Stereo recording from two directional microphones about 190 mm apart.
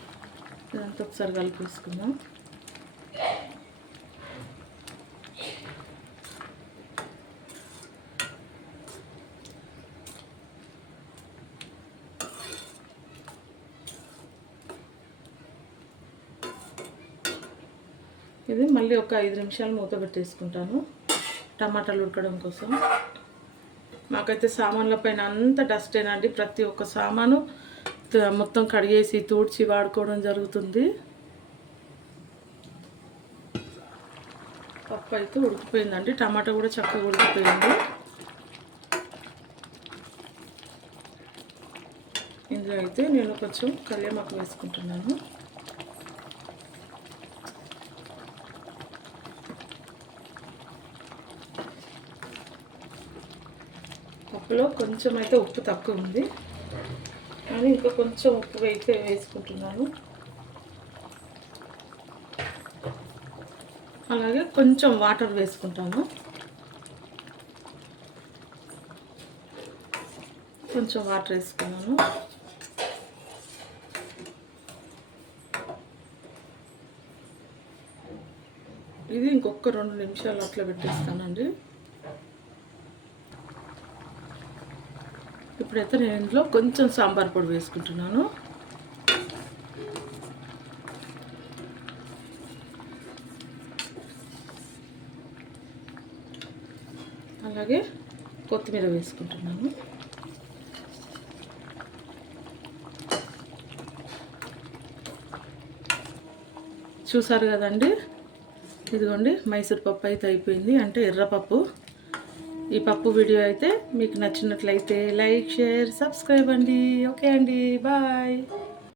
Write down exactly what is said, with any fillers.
ఇదంతా ఒకసారి కలిపేసుకుందాం. ఇది మళ్ళీ ఒక ఐదు నిమిషాలు మూత పెట్టేసుకుంటాను టమాటాలు ఉడకడం కోసం. మాకైతే సామాన్ల పైన అంత డస్ట్ ఏనండి, ప్రతి ఒక్క సామాను మొత్తం కడిగేసి తూడ్చి వాడుకోవడం జరుగుతుంది. పప్పు అయితే ఉడికిపోయిందండి, టమాటా కూడా చక్కగా ఉడికిపోయింది. ఇందులో అయితే నేను కొంచెం కరివేపాకు వేసుకుంటున్నాను. పప్పులో కొంచెం అయితే ఉప్పు తక్కువ ఉంది కానీ ఇంకా కొంచెం ఉప్పు వేసి వేసుకుంటున్నాను. అలాగే కొంచెం వాటర్ వేసుకుంటాను. కొంచెం వాటర్ వేసుకున్నాను. ఇది ఇంకొక రెండు నిమిషాలు అట్లా పెట్టేస్తానండి. ఇప్పుడైతే నేను ఇందులో కొంచెం సాంబార్ పొడి వేసుకుంటున్నాను. అలాగే కొత్తిమీర వేసుకుంటున్నాను. చూసారు కదండి, ఇదిగోండి మైసూర్ పప్పు అయితే అయిపోయింది, అంటే ఎర్రపప్పు. ఈ పప్పు వీడియో అయితే మీకు నచ్చినట్లయితే లైక్, షేర్, సబ్స్క్రైబ్ అండి. ఓకే అండి, బాయ్.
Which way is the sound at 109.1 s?
60° right (ahead or behind).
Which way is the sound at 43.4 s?
55° right (ahead or behind).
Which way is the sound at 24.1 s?
65° right (ahead or behind).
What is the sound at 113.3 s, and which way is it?
Speech, 65° right (ahead or behind).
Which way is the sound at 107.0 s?
60° right (ahead or behind).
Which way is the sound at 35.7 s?
65° right (ahead or behind).